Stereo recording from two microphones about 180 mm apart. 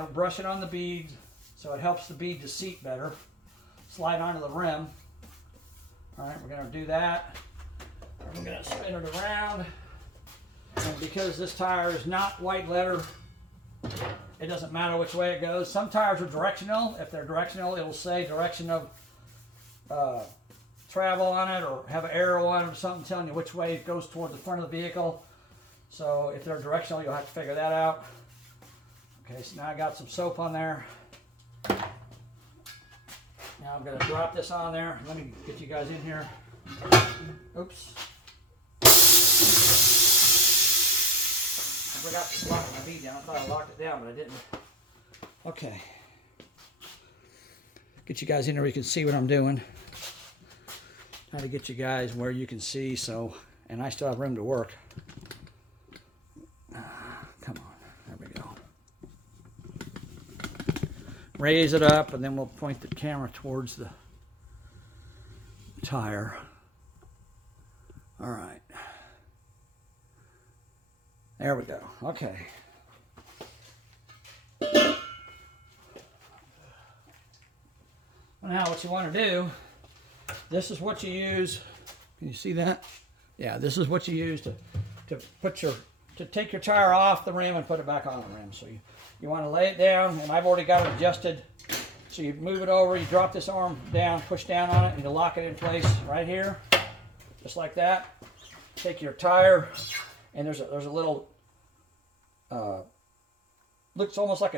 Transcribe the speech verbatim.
Brush it on the bead so it helps the bead to seat better. Slide onto the rim. All right, we're going to do that. And we're going to spin it around. And because this tire is not white letter, it doesn't matter which way it goes. Some tires are directional. If they're directional, it'll say direction of uh, travel on it, or have an arrow on it or something telling you which way it goes toward the front of the vehicle. So if they're directional, you'll have to figure that out. Okay, so now I got some soap on there. Now I'm going to drop this on there. Let me get you guys in here. Oops. I forgot to lock my bead down. I thought I locked it down, but I didn't. Okay. Get you guys in there where you can see what I'm doing. How to get you guys where you can see, so, and I still have room to work. Come on, there we go. Raise it up, and then we'll point the camera towards the tire. All right. There we go. Okay. Well, now what you want to do, this is what you use. Can you see that? Yeah, this is what you use to, to put your, to take your tire off the rim and put it back on the rim. So you, you want to lay it down, and I've already got it adjusted. So you move it over, you drop this arm down, push down on it, and you lock it in place right here, just like that. Take your tire, and there's a, there's a little, uh, looks almost like a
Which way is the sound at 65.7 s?
10° right (ahead or behind).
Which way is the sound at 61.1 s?
5° right (ahead or behind).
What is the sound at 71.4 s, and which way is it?
Speech, 15° right (ahead or behind).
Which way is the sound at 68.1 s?
10° right (ahead or behind).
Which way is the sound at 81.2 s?
45° right (ahead or behind).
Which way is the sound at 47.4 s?
50° left (ahead or behind).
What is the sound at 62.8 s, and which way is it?
Speech, 10° right (ahead or behind).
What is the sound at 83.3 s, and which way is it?
Speech, 60° right (ahead or behind).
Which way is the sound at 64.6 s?
15° right (ahead or behind).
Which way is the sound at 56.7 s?
15° right (ahead or behind).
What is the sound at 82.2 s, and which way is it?
Speech, 70° right (ahead or behind).